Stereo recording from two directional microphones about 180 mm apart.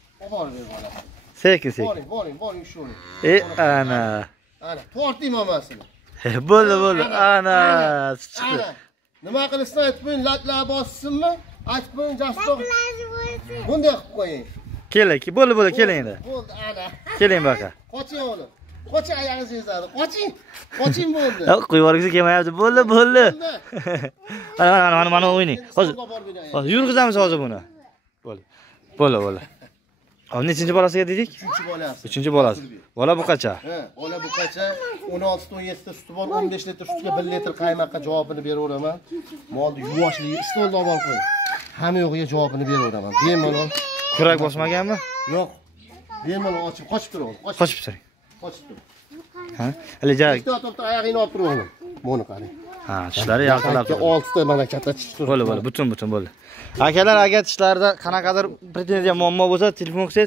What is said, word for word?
Borib bola. Sekin, sekin. Boring, boring, boring shuni. E, ana. Ana, torting mamasini. Bo'ldi, bo'ldi. Ana, chiqdi. Nima qilishni aytib qo'ying, latlar bossinmi? Aytib qo'ying, jastoq. Bunday qilib qo'ying. Keling, bo'ldi, bo'ldi, keling endi. Bo'ldi, ana. Keling baqa. Qoching o'g'lim. Qoching, oyog'ingizni ezadi. Qoching. Qoching bo'ldi. Qo'yib yuborgisi kelmayapti. Bo'ldi, bo'ldi. Mana, mana, mana o'yning. Hozir. Yurg'izamiz hozir buni. Bo'ldi. Bo'ldi, bo'ldi. Hop, nechinchi bolasiga dedik? uchinchi bolasi. uchinchi bolasi. Bola bu qancha? Ha, bola bu qancha? o'n olti o'n yetti ta suti bor, o'n besh litr sutga bir litr qaymoqqa javobini beraveraman. Molni yuvoshligi stolda olib qo'ying. Hamma yo'g'iga javobini beraveraman. Bemalol. Kurak bosmaganmi? Yo'q. Bemalol ochib, qochib tur o'g'lim. Qochib turing. Qochib tur. Ha? Hali ja. Ikkita to'pda oyog'ini olib tur o'g'lim. Buni qarang. Ha, tishlari yaqinlab turibdi. olti ta mana katta tish turibdi. Bo'ldi, bo'ldi, butun butun bo'ldi. Akalar, agar tishlarda qanaqadir pretenziya muammo bo'lsa, telefon qilsangiz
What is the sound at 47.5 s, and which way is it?
Speech, 20° left (ahead or behind).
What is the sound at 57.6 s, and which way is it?
Speech, 10° right (ahead or behind).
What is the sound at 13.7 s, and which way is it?
Speech, 55° left (ahead or behind).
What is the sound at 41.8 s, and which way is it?
A child's voice, 75° left (ahead or behind).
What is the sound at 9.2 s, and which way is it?
A man's voice, 75° left (ahead or behind).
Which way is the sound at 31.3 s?
60° left (ahead or behind).